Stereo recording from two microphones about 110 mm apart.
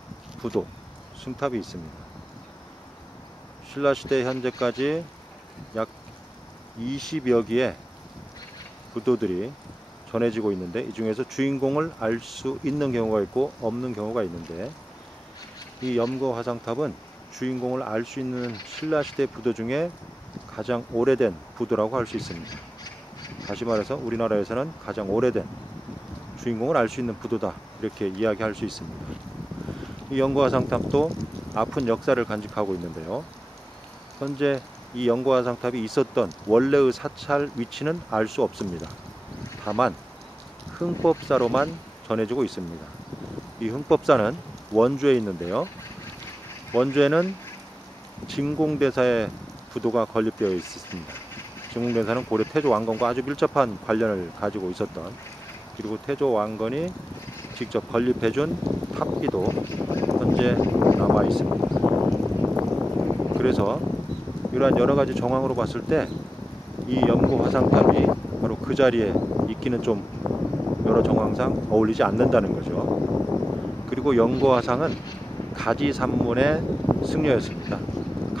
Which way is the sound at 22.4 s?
35° left (ahead or behind).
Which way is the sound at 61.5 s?
15° right (ahead or behind).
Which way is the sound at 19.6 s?
Centre (ahead or behind).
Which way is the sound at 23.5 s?
Centre (ahead or behind).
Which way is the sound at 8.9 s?
5° left (ahead or behind).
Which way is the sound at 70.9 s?
Centre (ahead or behind).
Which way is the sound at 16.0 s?
Centre (ahead or behind).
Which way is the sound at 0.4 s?
Centre (ahead or behind).